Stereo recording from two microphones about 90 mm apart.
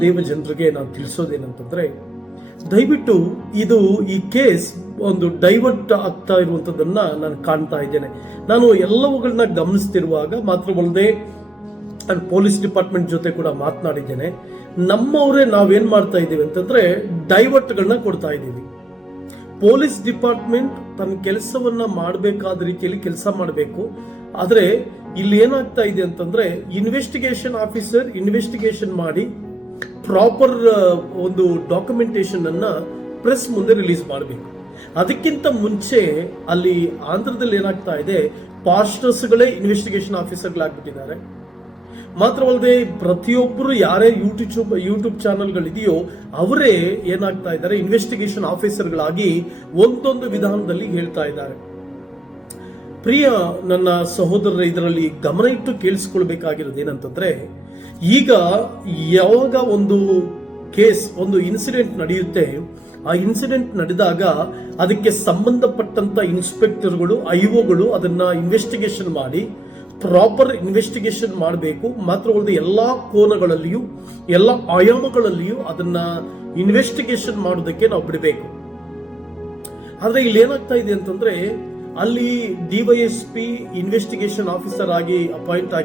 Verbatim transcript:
ದೇವ ಜನರಿಗೆ ನಾವು ತಿಳಿಸೋದೇನಂತಂದ್ರೆ, ದಯವಿಟ್ಟು ಇದು ಈ ಕೇಸ್ ಒಂದು ಡೈವರ್ಟ್ ಆಗ್ತಾ ಇರುವಂಥದ್ದನ್ನ ನಾನು ಕಾಣ್ತಾ ಇದ್ದೇನೆ. ನಾನು ಎಲ್ಲವುಗಳನ್ನ ಗಮನಿಸ್ತಿರುವಾಗ ಮಾತ್ರವಲ್ಲದೆ ನಾನು ಪೊಲೀಸ್ ಡಿಪಾರ್ಟ್ಮೆಂಟ್ ಜೊತೆ ಕೂಡ ಮಾತನಾಡಿದ್ದೇನೆ. ನಮ್ಮವರೇ ನಾವೇನ್ ಮಾಡ್ತಾ ಇದ್ದೀವಿ ಅಂತಂದ್ರೆ ಡೈವರ್ಟ್ಗಳನ್ನ ಕೊಡ್ತಾ ಇದ್ದೀವಿ. ಪೊಲೀಸ್ ಡಿಪಾರ್ಟ್ಮೆಂಟ್ ತನ್ನ ಕೆಲಸವನ್ನ ಮಾಡಬೇಕಾದ ರೀತಿಯಲ್ಲಿ ಕೆಲಸ ಮಾಡಬೇಕು. ಆದ್ರೆ ಇಲ್ಲಿ ಏನಾಗ್ತಾ ಇದೆ ಅಂತಂದ್ರೆ, ಇನ್ವೆಸ್ಟಿಗೇಷನ್ ಆಫೀಸರ್ ಇನ್ವೆಸ್ಟಿಗೇಷನ್ ಮಾಡಿ ಪ್ರಾಪರ್ ಒಂದು ಡಾಕ್ಯುಮೆಂಟೇಶನ್ ಅನ್ನ ಪ್ರೆಸ್ ಮುಂದೆ ರಿಲೀಸ್ ಮಾಡಬೇಕು. ಅದಕ್ಕಿಂತ ಮುಂಚೆ ಅಲ್ಲಿ ಆಂಧ್ರದಲ್ಲಿ ಏನಾಗ್ತಾ ಇದೆ, ಪಾಸ್ಟರ್ಸ್ಗಳೇ ಇನ್ವೆಸ್ಟಿಗೇಷನ್ ಆಫೀಸರ್ಗಳಾಗ್ಬಿಟ್ಟಿದ್ದಾರೆ. ಮಾತ್ರವಲ್ಲದೆ ಪ್ರತಿಯೊಬ್ಬರು ಯಾರೇ ಯೂಟ್ಯೂಬ್ ಯೂಟ್ಯೂಬ್ ಚಾನೆಲ್ಗಳಿದೆಯೋ ಅವರೇ ಏನಾಗ್ತಾ ಇದ್ದಾರೆ, ಇನ್ವೆಸ್ಟಿಗೇಷನ್ ಆಫೀಸರ್ಗಳಾಗಿ ಒಂದೊಂದು ವಿಧಾನದಲ್ಲಿ ಹೇಳ್ತಾ ಇದ್ದಾರೆ. ಪ್ರಿಯ ನನ್ನ ಸಹೋದರರ, ಇದರಲ್ಲಿ ಗಮನ ಇಟ್ಟು ಕೇಳಿಸ್ಕೊಳ್ಬೇಕಾಗಿರೋದು ಏನಂತಂದ್ರೆ, ಈಗ ಯಾವಾಗ ಒಂದು ಕೇಸ್ ಒಂದು ಇನ್ಸಿಡೆಂಟ್ ನಡೆಯುತ್ತೆ, ಆ ಇನ್ಸಿಡೆಂಟ್ ನಡೆದಾಗ ಅದಕ್ಕೆ ಸಂಬಂಧಪಟ್ಟಂತ ಇನ್ಸ್ಪೆಕ್ಟರ್ಗಳು ಐಒಗಳು ಅದನ್ನ ಇನ್ವೆಸ್ಟಿಗೇಷನ್ ಮಾಡಿ ಪ್ರಾಪರ್ ಇನ್ವೆಸ್ಟಿಗೇಷನ್ ಮಾಡಬೇಕು. ಮಾತ್ರವಲ್ಲದೆ ಎಲ್ಲಾ ಕೋನಗಳಲ್ಲಿಯೂ ಎಲ್ಲ ಆಯಾಮಗಳಲ್ಲಿಯೂ ಅದನ್ನ ಇನ್ವೆಸ್ಟಿಗೇಷನ್ ಮಾಡೋದಕ್ಕೆ ನಾವು ಬಿಡಬೇಕು. ಆದ್ರೆ ಇಲ್ಲಿ ಏನಾಗ್ತಾ ಇದೆ ಅಂತಂದ್ರೆ, ಅಲ್ಲಿ ಡಿವೈಎಸ್ಪಿ ಇನ್ವೆಸ್ಟಿಗೇಷನ್ ಆಫೀಸರ್ ಆಗಿ ಅಪಾಯಿಂಟ್ ಆಗಿ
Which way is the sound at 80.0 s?
20° left (ahead or behind).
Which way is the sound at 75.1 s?
25° left (ahead or behind).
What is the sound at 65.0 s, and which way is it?
Music, 25° left (ahead or behind).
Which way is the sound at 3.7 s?
30° left (ahead or behind).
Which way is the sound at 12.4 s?
25° left (ahead or behind).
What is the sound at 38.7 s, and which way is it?
A man's voice, 25° left (ahead or behind).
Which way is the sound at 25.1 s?
20° left (ahead or behind).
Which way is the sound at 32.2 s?
25° left (ahead or behind).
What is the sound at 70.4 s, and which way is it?
Music, 25° left (ahead or behind).